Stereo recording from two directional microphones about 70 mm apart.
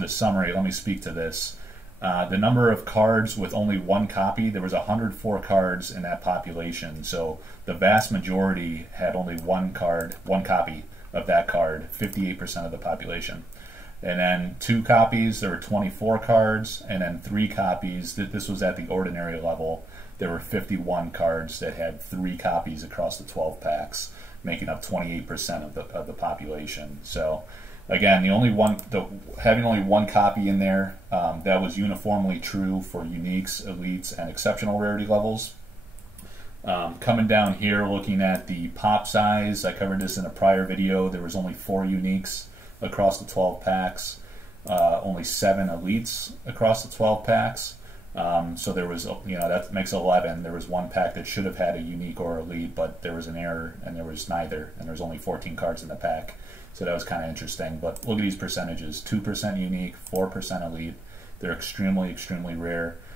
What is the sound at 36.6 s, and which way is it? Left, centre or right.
Speech, right.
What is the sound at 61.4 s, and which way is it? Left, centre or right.
Speech, right.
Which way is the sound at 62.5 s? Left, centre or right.
Right.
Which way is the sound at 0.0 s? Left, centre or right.
Right.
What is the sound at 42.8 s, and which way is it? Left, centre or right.
Speech, right.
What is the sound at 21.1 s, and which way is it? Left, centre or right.
Speech, right.